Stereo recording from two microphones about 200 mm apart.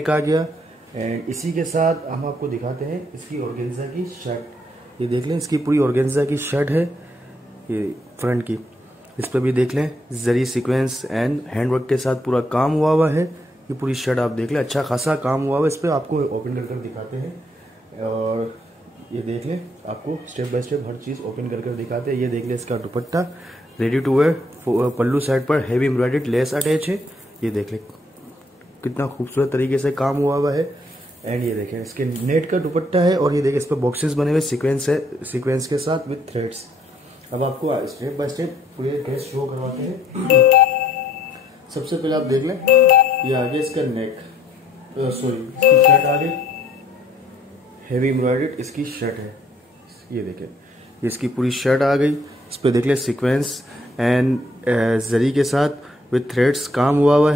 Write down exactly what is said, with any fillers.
आ गया। एंड इसी के साथ हम आपको दिखाते हैं इसकी ऑर्गेन्जा की शर्ट। ये देख लें, इसकी पूरी ऑर्गेन्जा की शर्ट है ये फ्रंट की। इस पर भी देख लें जरी सीक्वेंस एंड हैंडवर्क के साथ पूरा काम हुआ हुआ है। ये पूरी शर्ट आप देख लें, अच्छा खासा काम हुआ हुआ है। इस पर आपको ओपन कर कर दिखाते हैं और ये देख लें, आपको step by step her cheese open कर कर दिखाते हैं। ये देख लें इसका दुपट्टा ready to where, pallu side पर हैवी एम्ब्रॉयडर्ड लेस अटैच है। ये देख लें कितना खूबसूरत तरीके से काम हुआ हुआ है। एंड ये देखें इसके नेट का दुपट्टा है और ये देखें इस पर बॉक्सेस बने हुए सीक्वेंस है, सीक्वेंस के साथ विद थ्रेड्स। अब आपको स्टेप बाय स्टेप पूरे ड्रेस शो करवाते हैं। सबसे पहले आप देख लें, ये आगे इसका नेक, सॉरी इसकी शर्ट आगे हैवी एम्ब्रॉयडर्ड इसकी शर्ट है। ये देखें ये इसकी पूरी शर्ट आ गई। इस पर देख लें सीक्वेंस एंड जरी के साथ विद थ्रेड्स काम हुआ हुआ है।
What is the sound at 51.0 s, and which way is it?
Speech, 5° right (ahead or behind).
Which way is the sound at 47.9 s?
35° right (ahead or behind).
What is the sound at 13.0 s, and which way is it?
Speech, 15° right (ahead or behind).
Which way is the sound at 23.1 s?
15° right (ahead or behind).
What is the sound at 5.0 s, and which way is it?
Speech, 30° right (ahead or behind).